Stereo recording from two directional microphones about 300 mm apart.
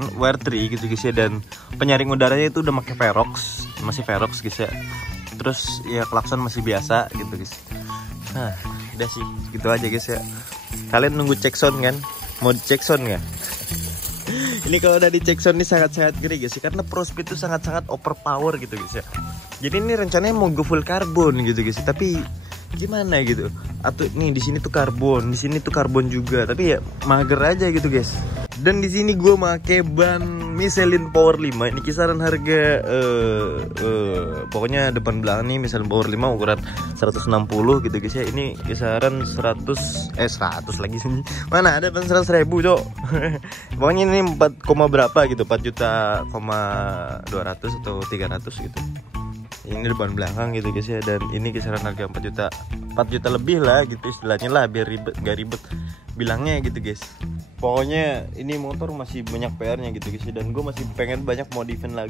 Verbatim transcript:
Wear three gitu guys ya, dan penyaring udaranya itu udah pakai Verox, masih Verox guys ya. Terus ya klakson masih biasa gitu guys. Nah, udah sih gitu aja guys ya. Kalian nunggu cek sound kan? Mau dicek sound nggak? Ini kalau udah dicek sound ini sangat-sangat gede guys ya, karena Prospeed itu sangat-sangat overpower gitu guys ya. Jadi ini rencananya mau go full karbon gitu guys, tapi gimana gitu, atau nih di sini tuh karbon, di sini tuh karbon juga, tapi ya mager aja gitu guys. Dan di sini gue make ban Michelin Power lima, ini kisaran harga uh, uh, pokoknya depan belakang nih Michelin Power lima ukuran seratus enam puluh gitu guys ya. Ini kisaran seratus eh seratus lagi sini, mana ada ban seratus ribu cok. Pokoknya ini empat, berapa gitu, empat juta dua ratus atau tiga ratus gitu. Ini depan belakang gitu guys ya, dan ini kisaran harga empat juta, empat juta lebih lah gitu istilahnya lah, biar ribet, gak ribet bilangnya gitu guys. Pokoknya ini motor masih banyak P R nya gitu guys ya, dan gue masih pengen banyak modifin lagi.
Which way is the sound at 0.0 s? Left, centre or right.
Centre.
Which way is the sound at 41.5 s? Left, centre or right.
Centre.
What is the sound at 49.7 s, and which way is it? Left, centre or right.
Speech, centre.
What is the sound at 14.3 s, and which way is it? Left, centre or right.
Speech, centre.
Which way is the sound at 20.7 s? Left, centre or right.
Centre.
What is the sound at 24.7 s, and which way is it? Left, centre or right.
Speech, centre.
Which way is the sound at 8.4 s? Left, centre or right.
Centre.